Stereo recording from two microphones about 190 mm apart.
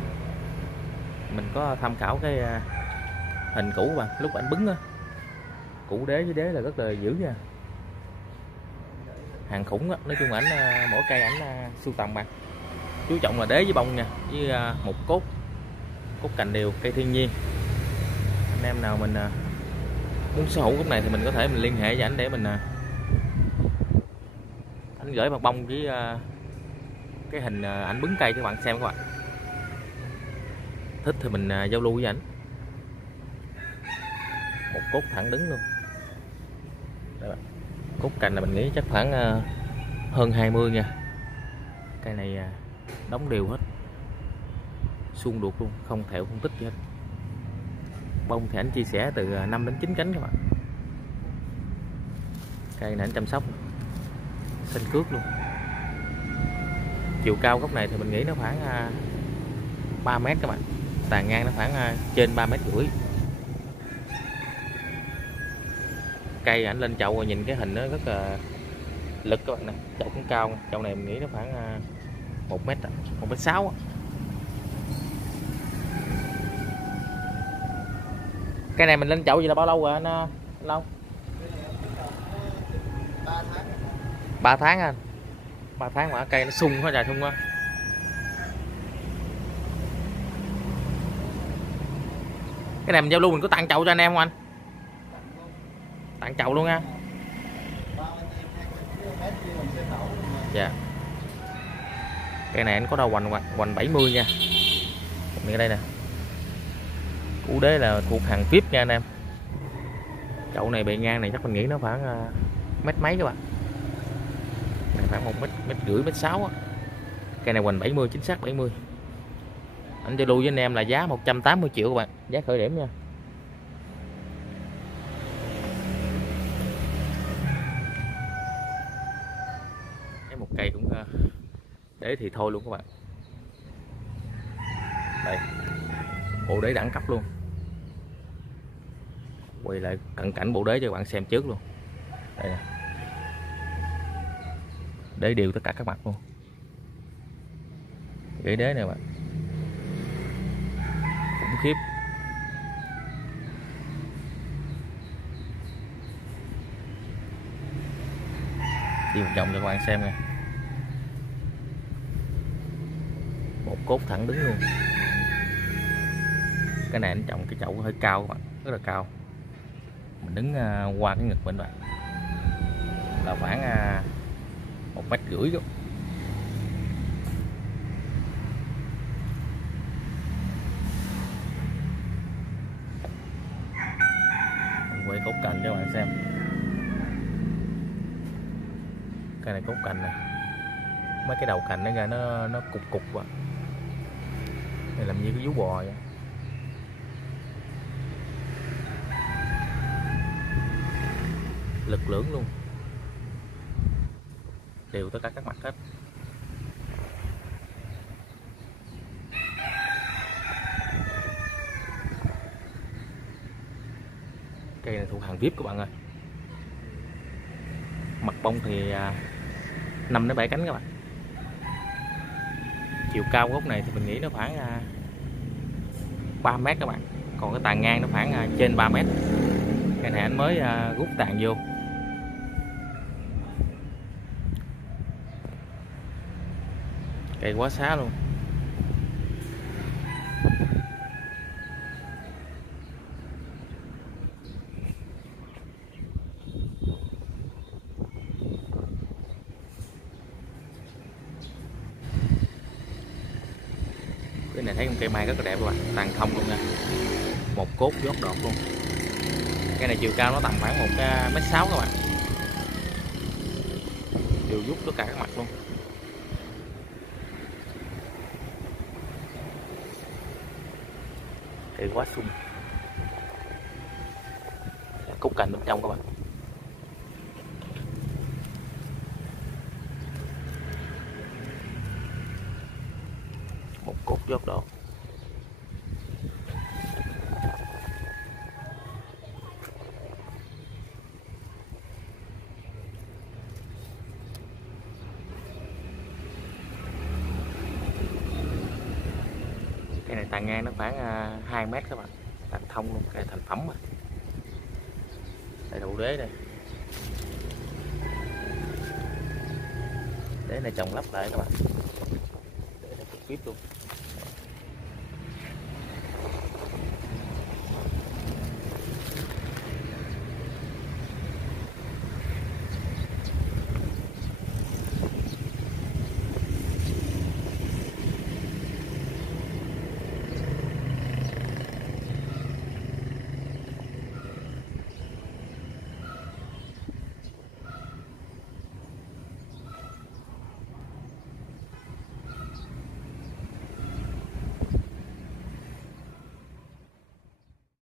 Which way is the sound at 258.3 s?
65° left (ahead or behind).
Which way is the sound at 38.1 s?
5° left (ahead or behind).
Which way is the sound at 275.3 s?
Centre (ahead or behind).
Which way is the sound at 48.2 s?
5° left (ahead or behind).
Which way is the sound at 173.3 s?
5° left (ahead or behind).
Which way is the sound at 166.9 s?
5° left (ahead or behind).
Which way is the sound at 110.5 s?
5° left (ahead or behind).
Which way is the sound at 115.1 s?
5° left (ahead or behind).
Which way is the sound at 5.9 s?
10° left (ahead or behind).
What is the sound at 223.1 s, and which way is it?
Speech, centre (ahead or behind).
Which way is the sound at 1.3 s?
10° left (ahead or behind).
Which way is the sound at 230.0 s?
Centre (ahead or behind).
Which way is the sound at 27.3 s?
5° left (ahead or behind).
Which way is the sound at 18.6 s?
15° left (ahead or behind).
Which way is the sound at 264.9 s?
Centre (ahead or behind).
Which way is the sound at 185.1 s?
5° left (ahead or behind).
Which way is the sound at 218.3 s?
5° left (ahead or behind).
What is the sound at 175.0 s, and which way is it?
Speech, 10° left (ahead or behind).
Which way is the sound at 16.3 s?
5° left (ahead or behind).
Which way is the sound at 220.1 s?
5° left (ahead or behind).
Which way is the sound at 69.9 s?
Centre (ahead or behind).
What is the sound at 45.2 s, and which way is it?
Speech, 5° left (ahead or behind).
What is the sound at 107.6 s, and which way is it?
Speech, 10° left (ahead or behind).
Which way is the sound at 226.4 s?
Centre (ahead or behind).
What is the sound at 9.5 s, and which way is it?
Speech, 5° left (ahead or behind).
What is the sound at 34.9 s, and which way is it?
Speech, 10° left (ahead or behind).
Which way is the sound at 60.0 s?
Centre (ahead or behind).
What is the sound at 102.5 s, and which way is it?
Speech, 5° left (ahead or behind).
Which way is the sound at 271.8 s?
10° left (ahead or behind).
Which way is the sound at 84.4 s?
Centre (ahead or behind).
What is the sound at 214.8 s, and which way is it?
Speech, 5° left (ahead or behind).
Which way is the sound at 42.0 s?
10° left (ahead or behind).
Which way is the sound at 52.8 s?
Centre (ahead or behind).